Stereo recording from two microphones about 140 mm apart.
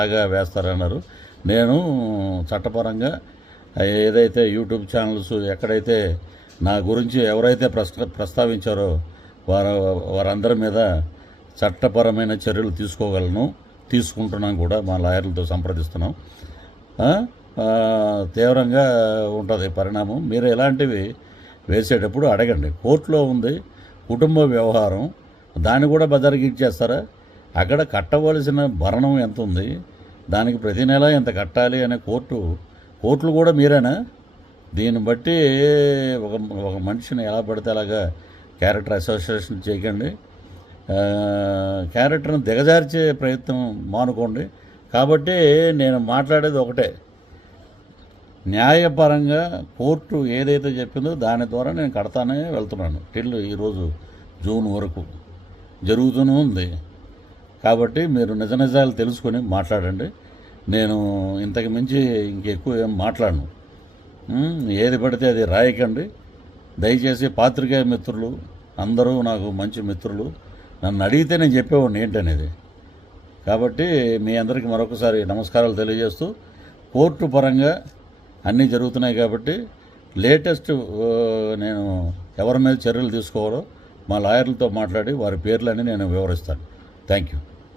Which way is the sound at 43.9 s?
30° left (ahead or behind).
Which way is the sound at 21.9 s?
25° left (ahead or behind).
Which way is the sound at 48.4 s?
25° left (ahead or behind).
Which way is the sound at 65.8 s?
25° left (ahead or behind).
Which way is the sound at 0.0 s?
25° left (ahead or behind).